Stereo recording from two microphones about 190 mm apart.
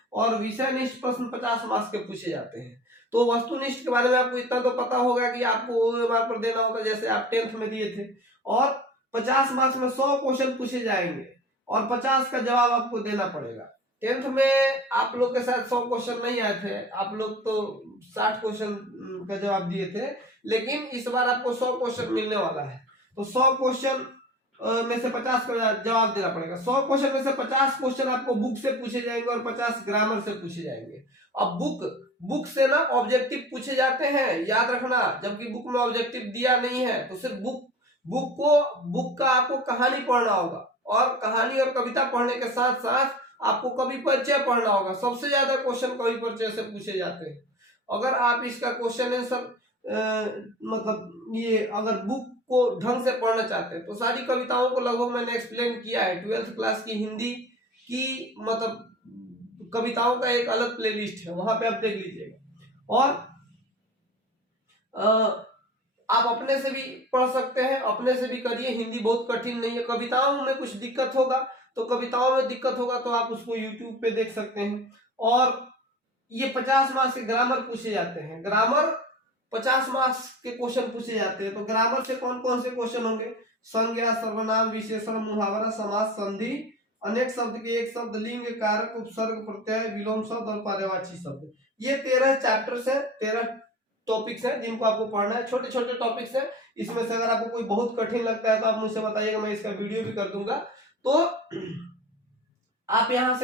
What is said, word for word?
और विषयनिष्ठ प्रश्न पचास मार्क्स के पूछे जाते हैं। तो वस्तुनिष्ठ के बारे में आपको इतना तो पता होगा कि आपको ओएमआर पर देना होता है, जैसे आप टेंथ में दिए थे। और पचास मार्क्स में सौ क्वेश्चन पूछे जाएंगे और पचास का जवाब आपको देना पड़ेगा। टेंथ में आप लोग के साथ सौ क्वेश्चन नहीं आए थे, आप लोग तो साठ क्वेश्चन का जवाब दिए थे, लेकिन इस बार आपको सौ क्वेश्चन मिलने वाला है। तो सौ क्वेश्चन में से पचास का जवाब देना पड़ेगा। सौ क्वेश्चन में से पचास क्वेश्चन आपको बुक से पूछे जाएंगे और पचास ग्रामर से पूछे जाएंगे। अब बुक बुक से ना ऑब्जेक्टिव पूछे जाते हैं, याद रखना, जबकि बुक में ऑब्जेक्टिव दिया नहीं है। तो सिर्फ बुक बुक को बुक का आपको कहानी पढ़ना होगा, और कहानी और कविता पढ़ने के साथ साथ आपको कवि परिचय पढ़ना होगा। सबसे ज्यादा क्वेश्चन कवि परिचय से पूछे जाते हैं। अगर आप इसका क्वेश्चन आंसर मतलब ये अगर बुक को ढंग से पढ़ना चाहते हैं तो सारी कविताओं को लगभग मैंने एक्सप्लेन किया है। ट्वेल्थ क्लास की हिंदी की मतलब कविताओं का एक अलग प्लेलिस्ट है, वहां पे आप देख लीजिएगा। और आ, आप अपने से भी पढ़ सकते हैं, अपने से भी करिए, हिंदी बहुत कठिन नहीं है। कविताओं में कुछ दिक्कत होगा तो कविताओं में दिक्कत होगा तो आप उसको यूट्यूब पे देख सकते हैं। और ये पचास मार्क्स के ग्रामर पूछे जाते हैं। ग्रामर पचास मार्क्स के क्वेश्चन पूछे जाते हैं। तो ग्रामर से कौन कौन से क्वेश्चन होंगे? संज्ञा, सर्वनाम, विशेषण, मुहावरा, समास, संधि, अनेक शब्द के एक शब्द, लिंग, कारक, उपसर्ग, प्रत्यय, विलोम शब्द और पर्यायवाची शब्द। ये तेरह चैप्टर्स है, तेरह टॉपिक्स हैं जिनको आपको पढ़ना है। छोटे छोटे टॉपिक्स हैं। इसमें से अगर आपको कोई बहुत कठिन लगता है तो आप मुझसे बताइएगा, मैं इसका वीडियो भी कर दूंगा। तो आप यहाँ से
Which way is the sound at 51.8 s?
15° right (ahead or behind).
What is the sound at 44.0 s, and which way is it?
A man's voice, 15° right (ahead or behind).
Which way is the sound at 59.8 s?
15° right (ahead or behind).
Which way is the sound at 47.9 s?
15° right (ahead or behind).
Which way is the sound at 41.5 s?
15° right (ahead or behind).